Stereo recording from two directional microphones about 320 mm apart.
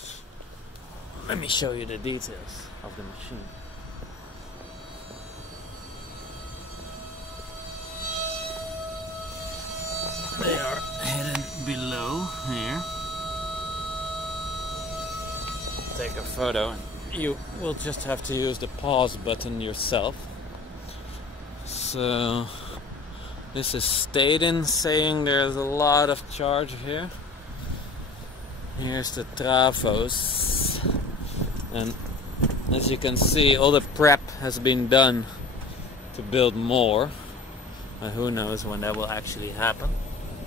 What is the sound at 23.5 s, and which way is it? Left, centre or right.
Speech, centre.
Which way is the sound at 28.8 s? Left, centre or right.
Centre.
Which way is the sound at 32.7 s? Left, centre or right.
Centre.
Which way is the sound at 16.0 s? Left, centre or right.
Centre.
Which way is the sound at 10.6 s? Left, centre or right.
Centre.